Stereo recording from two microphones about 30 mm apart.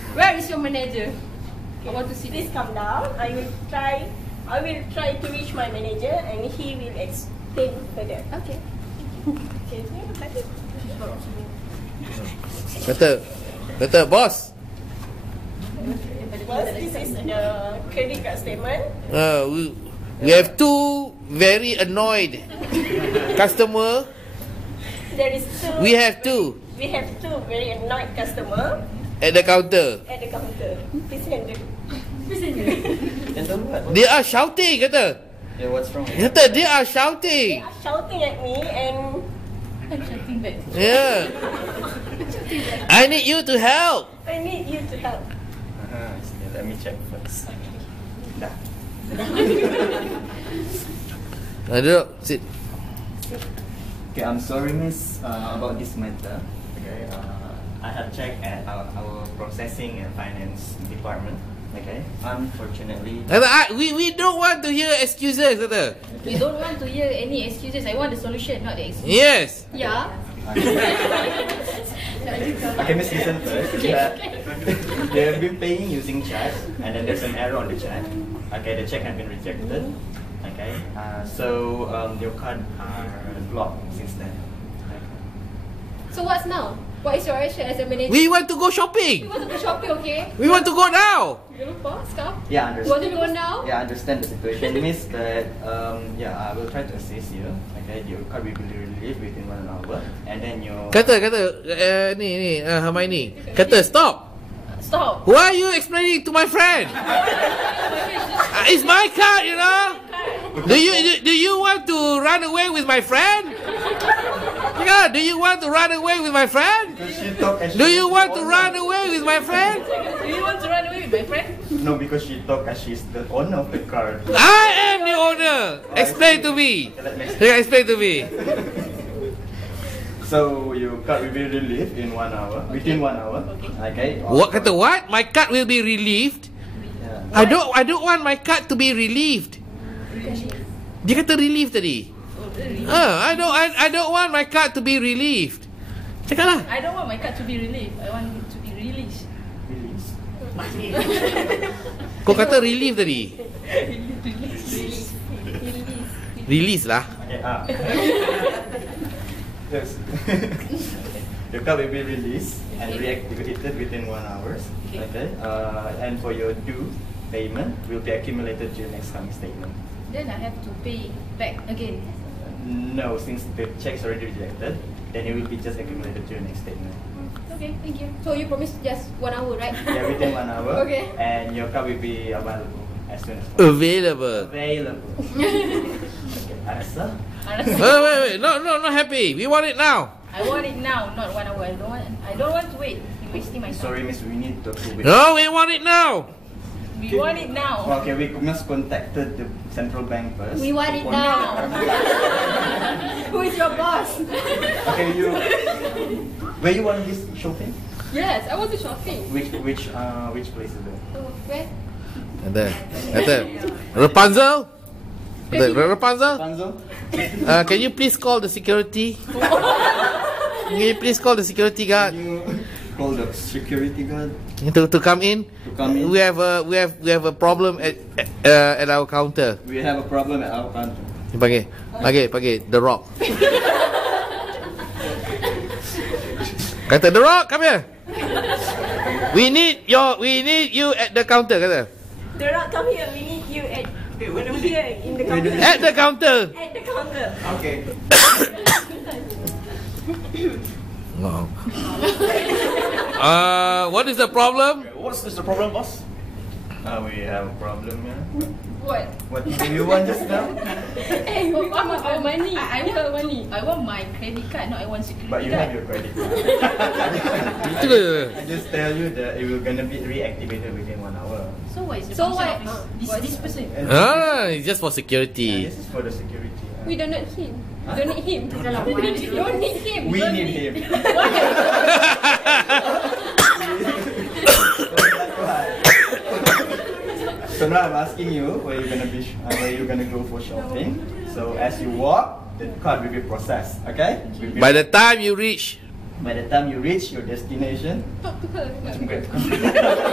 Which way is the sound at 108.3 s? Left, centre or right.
Left.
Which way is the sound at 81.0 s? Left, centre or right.
Centre.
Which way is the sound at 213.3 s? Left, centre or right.
Left.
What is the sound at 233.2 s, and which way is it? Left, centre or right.
Chuckle, centre.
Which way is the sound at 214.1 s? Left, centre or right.
Left.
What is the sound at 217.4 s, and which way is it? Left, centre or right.
A man's voice, left.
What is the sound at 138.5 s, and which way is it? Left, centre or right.
A woman's voice, centre.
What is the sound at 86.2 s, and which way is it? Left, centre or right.
A man's voice, centre.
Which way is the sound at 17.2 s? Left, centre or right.
Centre.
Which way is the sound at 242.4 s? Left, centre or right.
Left.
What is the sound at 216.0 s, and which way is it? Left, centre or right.
A man's voice, left.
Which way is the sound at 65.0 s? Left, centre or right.
Centre.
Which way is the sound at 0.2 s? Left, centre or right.
Centre.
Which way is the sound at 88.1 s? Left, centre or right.
Left.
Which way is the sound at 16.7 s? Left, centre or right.
Centre.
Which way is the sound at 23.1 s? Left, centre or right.
Left.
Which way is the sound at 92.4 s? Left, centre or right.
Centre.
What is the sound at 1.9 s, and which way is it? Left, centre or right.
A woman's voice, centre.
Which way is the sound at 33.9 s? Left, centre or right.
Left.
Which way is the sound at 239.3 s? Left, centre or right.
Left.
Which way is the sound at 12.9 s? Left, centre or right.
Centre.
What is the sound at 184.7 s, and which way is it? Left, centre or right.
A man's voice, centre.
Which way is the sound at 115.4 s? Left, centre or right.
Centre.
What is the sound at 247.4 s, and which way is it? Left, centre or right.
A man's voice, centre.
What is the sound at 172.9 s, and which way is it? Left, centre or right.
A man's voice, centre.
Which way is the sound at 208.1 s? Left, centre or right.
Centre.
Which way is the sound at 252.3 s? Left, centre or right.
Centre.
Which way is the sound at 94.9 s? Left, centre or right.
Centre.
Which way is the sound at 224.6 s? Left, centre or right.
Left.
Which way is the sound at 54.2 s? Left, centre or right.
Centre.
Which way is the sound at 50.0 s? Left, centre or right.
Left.